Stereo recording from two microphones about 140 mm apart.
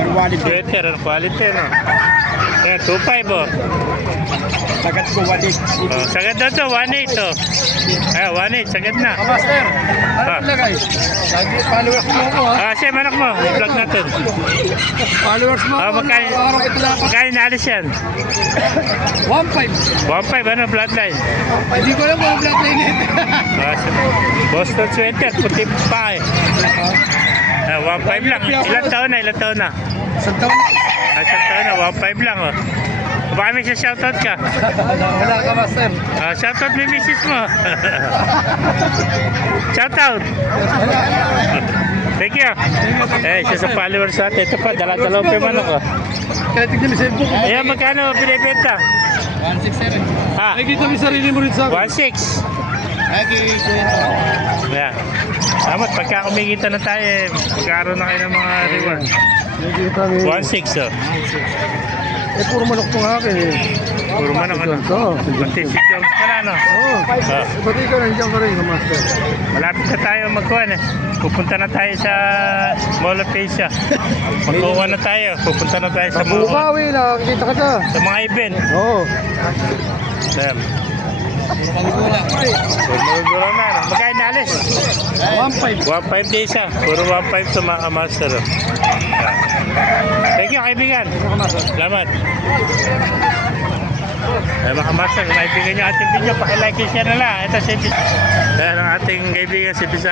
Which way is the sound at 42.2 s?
15° right (ahead or behind).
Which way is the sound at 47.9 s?
25° right (ahead or behind).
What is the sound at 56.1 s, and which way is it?
Speech, 50° right (ahead or behind).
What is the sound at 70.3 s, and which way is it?
Speech, 20° right (ahead or behind).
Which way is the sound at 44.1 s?
35° right (ahead or behind).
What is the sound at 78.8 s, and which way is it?
Speech, 10° right (ahead or behind).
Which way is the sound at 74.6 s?
55° right (ahead or behind).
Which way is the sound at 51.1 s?
20° right (ahead or behind).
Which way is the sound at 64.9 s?
10° right (ahead or behind).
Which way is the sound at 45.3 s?
15° right (ahead or behind).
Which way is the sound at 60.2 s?
55° right (ahead or behind).